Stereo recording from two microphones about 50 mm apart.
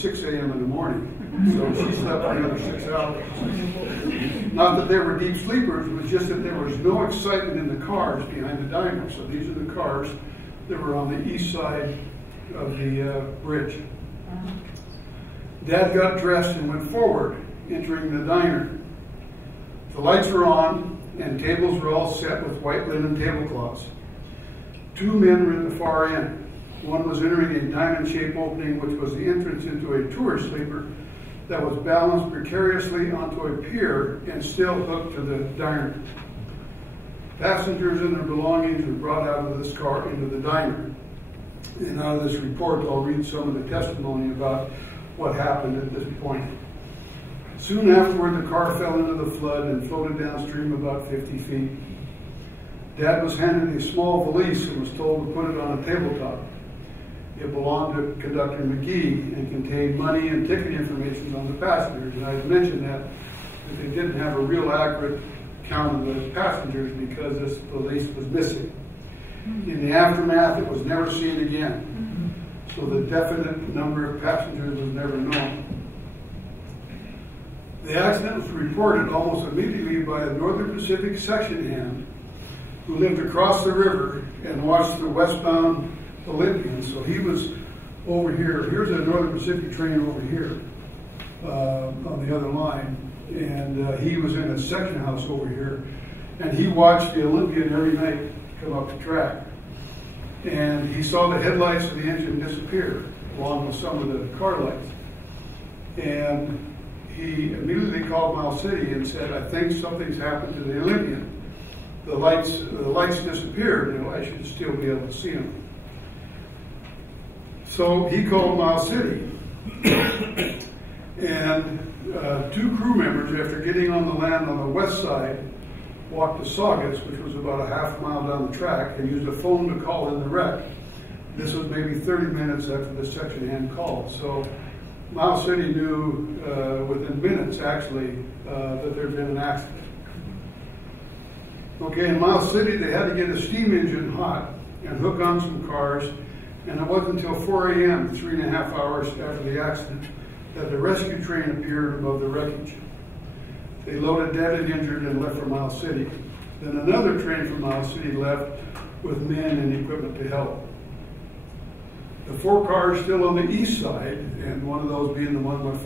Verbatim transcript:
six A M in the morning, so she slept for another six hours. Not that they were deep sleepers, it was just that there was no excitement in the cars behind the diner. So these are the cars that were on the east side of the uh, bridge. Dad got dressed and went forward, entering the diner. The lights were on, and tables were all set with white linen tablecloths. Two men were at the far end. One was entering a diamond-shaped opening, which was the entrance into a tourist sleeper that was balanced precariously onto a pier and still hooked to the diner. Passengers and their belongings were brought out of this car into the diner. And out of this report, I'll read some of the testimony about what happened at this point. Soon afterward, the car fell into the flood and floated downstream about fifty feet. Dad was handed a small valise and was told to put it on a tabletop. It belonged to Conductor McGee and contained money and ticket information on the passengers. And I had mentioned that, that they didn't have a real accurate count of the passengers because this valise was missing. In the aftermath, it was never seen again. So the definite number of passengers was never known. The accident was reported almost immediately by a Northern Pacific section hand who lived across the river and watched the westbound Olympian. So he was over here. Here's a Northern Pacific train over here uh, on the other line. And uh, he was in a section house over here. And he watched the Olympian every night come up the track. And he saw the headlights of the engine disappear along with some of the car lights. And he immediately called Miles City and said, I think something's happened to the Olympian. The lights, the lights disappeared, and I should still be able to see them. So he called Miles City. And uh, two crew members, after getting on the land on the west side, walked to Saugus, which was about a half mile down the track, and used a phone to call in the wreck. This was maybe thirty minutes after the section hand called. So Miles City knew uh, within minutes, actually, uh, that there had been an accident. Okay, in Miles City, they had to get a steam engine hot and hook on some cars, and it wasn't until four A M, three and a half hours after the accident, that the rescue train appeared above the wreckage. They loaded dead and injured and left for Miles City. Then another train from Miles City left with men and equipment to help. The four cars still on the east side, and one of those being the one my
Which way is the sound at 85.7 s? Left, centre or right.
Right.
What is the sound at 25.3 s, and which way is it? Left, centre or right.
A man's voice, right.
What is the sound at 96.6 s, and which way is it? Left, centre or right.
A man's voice, right.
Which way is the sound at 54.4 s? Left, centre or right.
Left.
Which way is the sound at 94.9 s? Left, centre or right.
Left.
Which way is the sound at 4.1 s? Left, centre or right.
Right.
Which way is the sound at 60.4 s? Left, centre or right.
Left.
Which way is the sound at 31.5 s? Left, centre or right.
Right.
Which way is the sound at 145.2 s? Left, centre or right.
Right.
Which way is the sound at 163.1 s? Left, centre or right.
Right.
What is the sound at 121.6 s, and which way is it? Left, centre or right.
A man's voice, left.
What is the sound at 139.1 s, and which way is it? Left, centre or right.
A man's voice, left.